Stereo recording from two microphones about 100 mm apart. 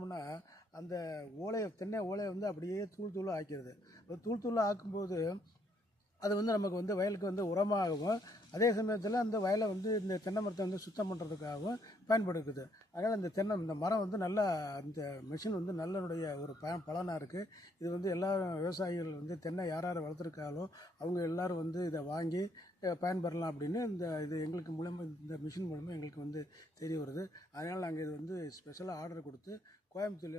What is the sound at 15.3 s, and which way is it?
Speech, 40° left (ahead or behind).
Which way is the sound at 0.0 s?
40° left (ahead or behind).